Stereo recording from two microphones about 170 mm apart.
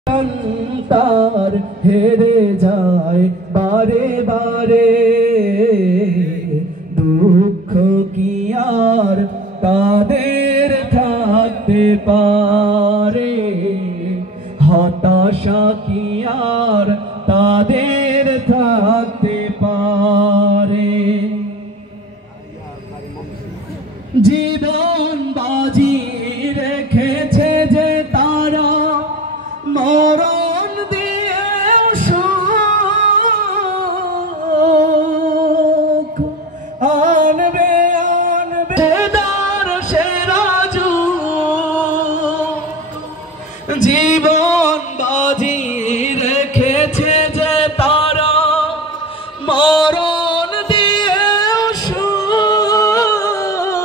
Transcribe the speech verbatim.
তার হেরে যায় বারে বারে, দুঃখ কি আর তাদের থাকতে পারে, হতাশা কি আর তাদের থাকতে পারে। জীবন বাজি রেখেছে যে তারা, মরণ দিয়ে সুখ আনবে আনবে দার সেরা যুগ। জীবন বাজি রেখেছে যে তারা, মরণ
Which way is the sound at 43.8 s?
45° left (ahead or behind).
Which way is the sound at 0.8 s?
30° right (ahead or behind).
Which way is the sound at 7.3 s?
50° right (ahead or behind).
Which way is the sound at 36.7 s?
50° right (ahead or behind).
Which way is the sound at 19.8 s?
35° right (ahead or behind).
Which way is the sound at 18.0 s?
35° right (ahead or behind).